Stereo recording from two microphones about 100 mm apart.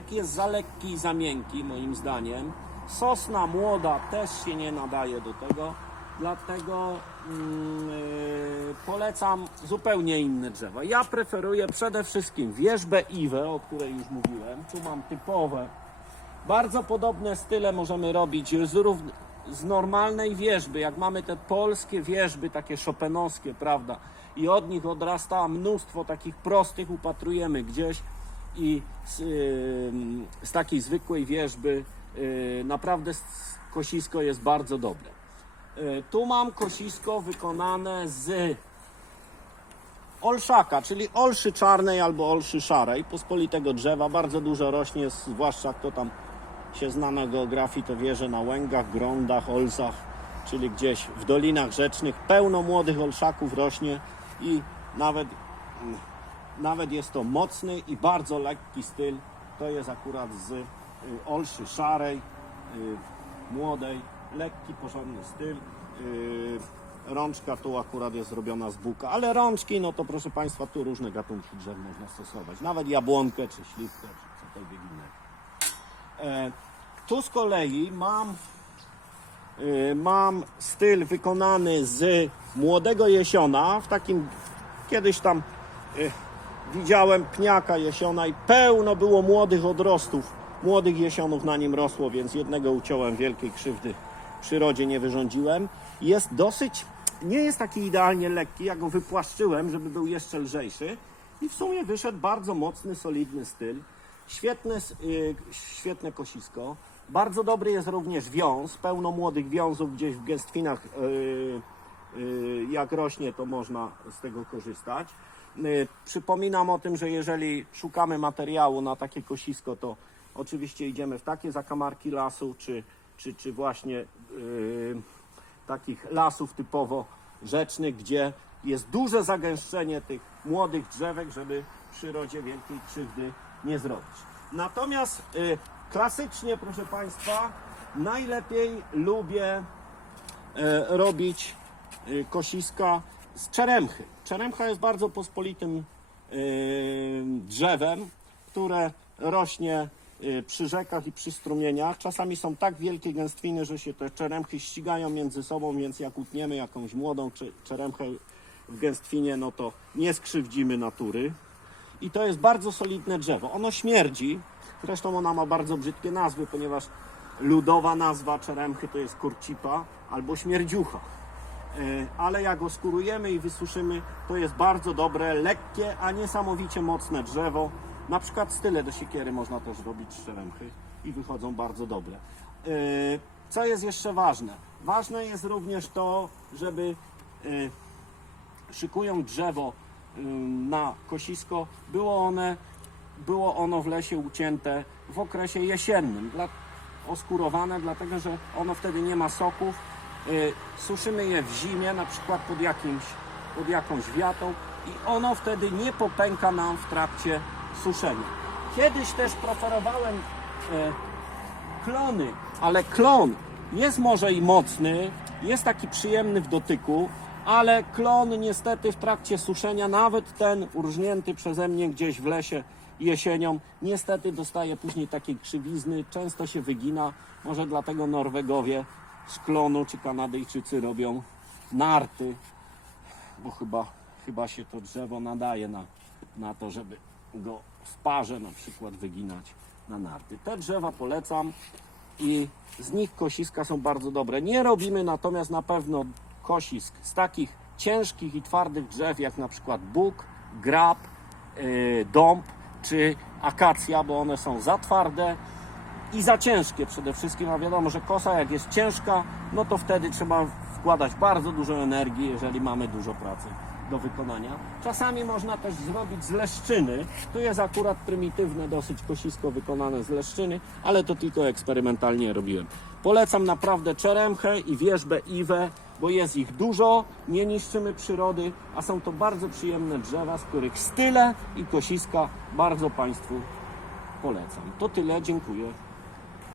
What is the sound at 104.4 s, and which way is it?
Speech, 50° right (ahead or behind).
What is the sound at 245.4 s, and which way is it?
Speech, 65° right (ahead or behind).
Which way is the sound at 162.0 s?
60° right (ahead or behind).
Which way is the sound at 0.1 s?
55° right (ahead or behind).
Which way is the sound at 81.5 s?
55° right (ahead or behind).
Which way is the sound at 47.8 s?
85° right.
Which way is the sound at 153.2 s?
60° right (ahead or behind).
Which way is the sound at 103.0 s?
30° right (ahead or behind).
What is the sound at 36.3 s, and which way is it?
Speech, 60° right (ahead or behind).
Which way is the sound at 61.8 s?
20° right (ahead or behind).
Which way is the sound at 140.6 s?
50° right (ahead or behind).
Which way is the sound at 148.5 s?
55° right (ahead or behind).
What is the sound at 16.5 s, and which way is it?
Speech, 90° right.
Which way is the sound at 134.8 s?
55° right (ahead or behind).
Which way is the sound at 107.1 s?
25° right (ahead or behind).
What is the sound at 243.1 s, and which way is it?
Speech, 55° right (ahead or behind).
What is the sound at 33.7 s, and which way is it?
Speech, 55° right (ahead or behind).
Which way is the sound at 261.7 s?
55° right (ahead or behind).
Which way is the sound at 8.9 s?
50° right (ahead or behind).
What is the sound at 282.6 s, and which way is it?
A man's voice, 45° right (ahead or behind).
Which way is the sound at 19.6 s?
40° right (ahead or behind).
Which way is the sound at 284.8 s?
65° right (ahead or behind).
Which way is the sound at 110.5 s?
35° right (ahead or behind).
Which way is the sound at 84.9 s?
40° right (ahead or behind).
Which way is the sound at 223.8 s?
50° right (ahead or behind).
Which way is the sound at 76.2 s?
60° right (ahead or behind).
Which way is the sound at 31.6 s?
35° right (ahead or behind).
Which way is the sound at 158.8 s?
30° right (ahead or behind).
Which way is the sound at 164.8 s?
60° right (ahead or behind).